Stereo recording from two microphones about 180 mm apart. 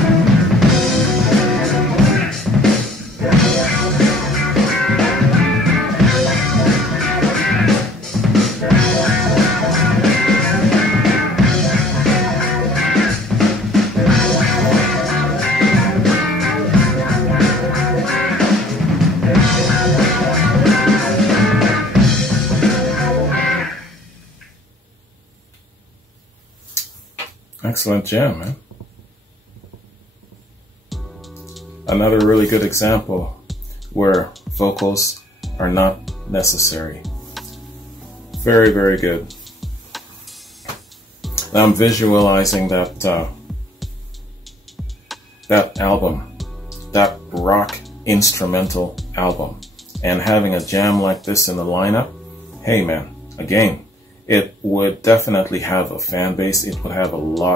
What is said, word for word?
Excellent jam, man. Another really good example where vocals are not necessary. Very, very good. Now I'm visualizing that uh, that album, that rock instrumental album, and having a jam like this in the lineup. Hey man, again, it would definitely have a fan base. It would have a lot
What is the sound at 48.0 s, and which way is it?
Speech, 15° left (ahead or behind).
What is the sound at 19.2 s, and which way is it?
Music, centre (ahead or behind).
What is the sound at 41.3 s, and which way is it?
Speech, 15° left (ahead or behind).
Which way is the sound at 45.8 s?
20° left (ahead or behind).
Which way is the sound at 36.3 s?
15° left (ahead or behind).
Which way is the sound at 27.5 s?
15° left (ahead or behind).